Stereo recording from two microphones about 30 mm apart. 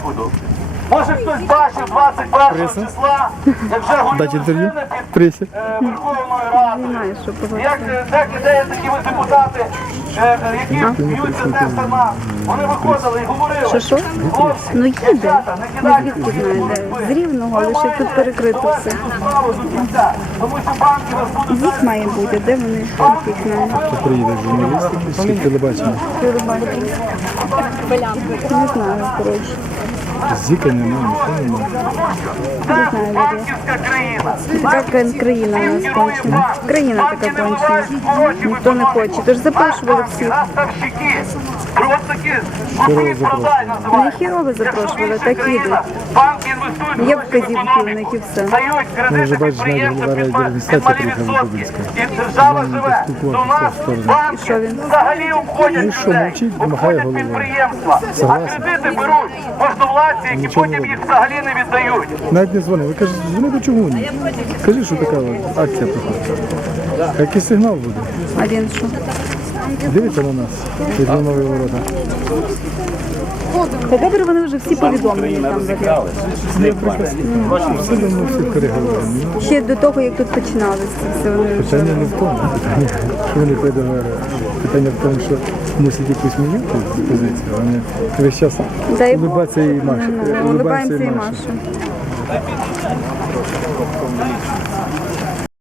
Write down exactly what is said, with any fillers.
Може хтось бачив двадцять першого числа, як вже гуляли під Верховною Радою, як деякі є такі депутати, які б'ються теж сама, вони виходили і говорили, хлопці, дівчата, не кидайте з Рівного, лише тут перекрито все. Тому що банки вас будуть... Їх має бути, де вони їх знають? Тут приїдуть журналісти, всі телебачення. Телебачення. Не знаю, коротше. Зіка немає, ніхто немає. Не знаю, де. Така країна у нас кончена. Країна така кончена. Ніхто не хоче. Тож запрошували всіх. Не хірови запрошували, так їдуть. Є вказівки в них і все. Ми вже бачимо, що голова райдержадміністрації приїхала в Дубинська. І що він? Ну що, мовчить, махає головою. Согласен. Які потім їх взагалі не віддають. Навіть не дзвонив. Ви кажете, дзвони до чого ні? Скажи, що така акція проходить. Який сигнал буде? А він що? Дивіться на нас, під нові ворота. Та добре, вони вже всі повідомлені там забігали. Я прекрасно. Все давно всіх переговоримо. Ще до того, як тут починалося. Питання не в тому, що вони переговорили. Питання в тому, що мусить якусь міняти позицію. Вони весь час улибаються і машуть. Улибаємося і машуть.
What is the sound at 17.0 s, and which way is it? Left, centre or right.
Speech, centre.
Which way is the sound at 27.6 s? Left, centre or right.
Left.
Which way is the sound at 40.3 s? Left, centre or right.
Centre.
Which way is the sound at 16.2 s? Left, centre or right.
Centre.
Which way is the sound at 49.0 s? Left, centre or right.
Centre.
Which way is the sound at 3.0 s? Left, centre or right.
Centre.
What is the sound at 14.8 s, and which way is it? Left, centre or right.
Speech, centre.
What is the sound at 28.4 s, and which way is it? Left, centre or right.
Speech, centre.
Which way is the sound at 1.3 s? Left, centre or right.
Centre.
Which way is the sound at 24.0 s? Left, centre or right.
Centre.